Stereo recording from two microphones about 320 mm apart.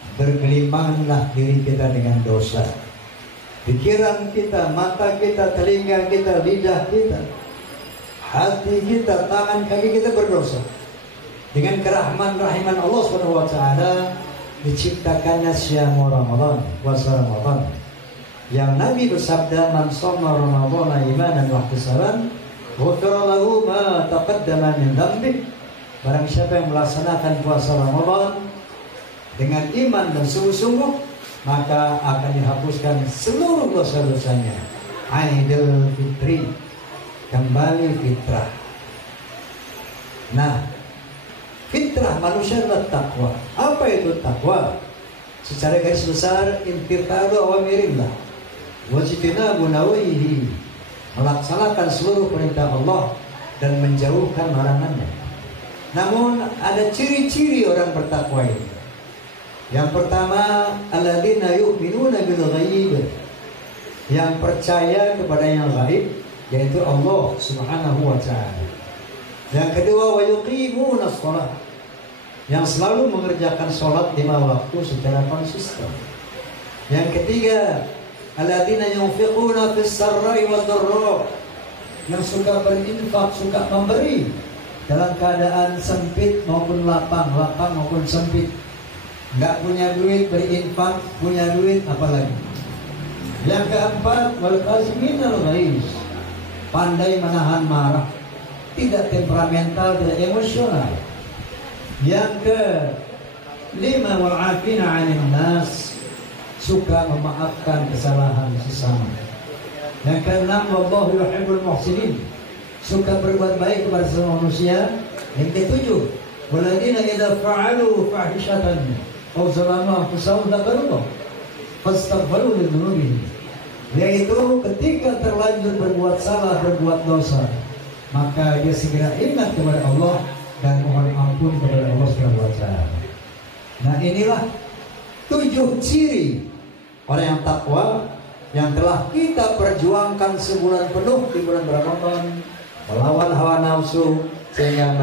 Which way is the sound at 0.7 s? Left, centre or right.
Centre.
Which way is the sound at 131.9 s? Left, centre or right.
Left.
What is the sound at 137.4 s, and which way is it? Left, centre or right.
Mantra, left.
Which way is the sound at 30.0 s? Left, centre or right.
Centre.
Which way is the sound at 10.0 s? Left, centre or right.
Centre.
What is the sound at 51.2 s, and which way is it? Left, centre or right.
A man's voice, left.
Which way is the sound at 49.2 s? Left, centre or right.
Centre.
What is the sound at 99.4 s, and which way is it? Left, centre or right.
A man's voice, centre.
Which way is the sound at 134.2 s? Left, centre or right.
Centre.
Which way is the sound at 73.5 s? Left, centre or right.
Left.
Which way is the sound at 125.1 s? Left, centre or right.
Centre.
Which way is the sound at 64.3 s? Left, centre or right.
Centre.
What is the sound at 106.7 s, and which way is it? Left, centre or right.
Speech, centre.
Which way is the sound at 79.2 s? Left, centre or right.
Centre.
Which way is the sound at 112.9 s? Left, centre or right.
Centre.